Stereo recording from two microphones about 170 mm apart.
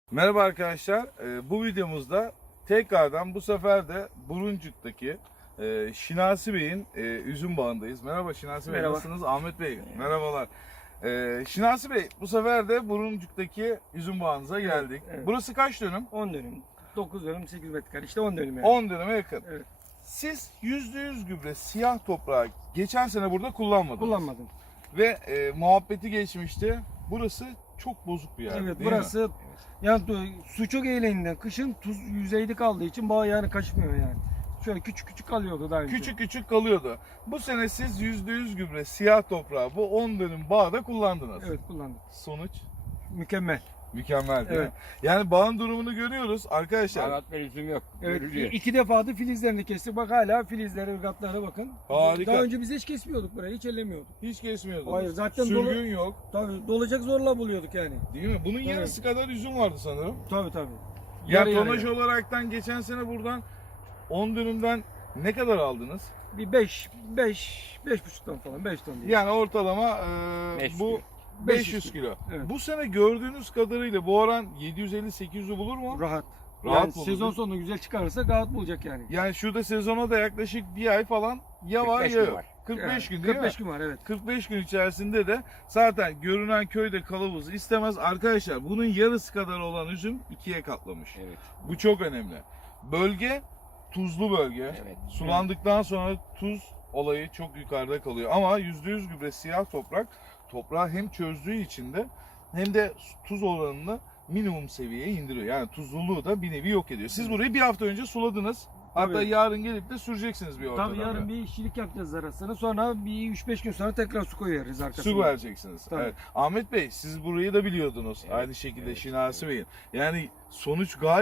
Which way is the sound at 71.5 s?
Centre (ahead or behind).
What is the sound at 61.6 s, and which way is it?
Speech, 15° left (ahead or behind).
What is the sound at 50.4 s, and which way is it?
Speech, 5° right (ahead or behind).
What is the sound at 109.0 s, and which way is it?
Speech, centre (ahead or behind).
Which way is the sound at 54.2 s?
25° right (ahead or behind).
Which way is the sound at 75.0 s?
15° left (ahead or behind).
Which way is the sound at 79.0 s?
10° left (ahead or behind).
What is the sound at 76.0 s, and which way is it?
Speech, 5° right (ahead or behind).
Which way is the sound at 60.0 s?
15° right (ahead or behind).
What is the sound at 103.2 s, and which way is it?
Speech, 20° left (ahead or behind).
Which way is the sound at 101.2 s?
15° left (ahead or behind).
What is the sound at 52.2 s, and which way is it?
Speech, 55° right (ahead or behind).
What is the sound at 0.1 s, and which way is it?
Speech, 5° left (ahead or behind).